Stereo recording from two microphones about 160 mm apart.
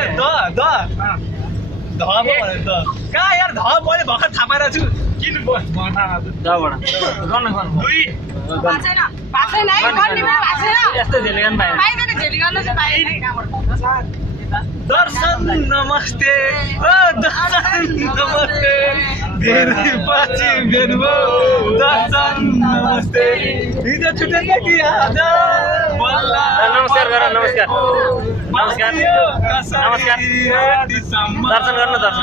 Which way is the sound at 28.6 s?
5° left (ahead or behind).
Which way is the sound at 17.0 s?
10° left (ahead or behind).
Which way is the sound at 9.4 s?
15° left (ahead or behind).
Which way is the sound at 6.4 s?
15° left (ahead or behind).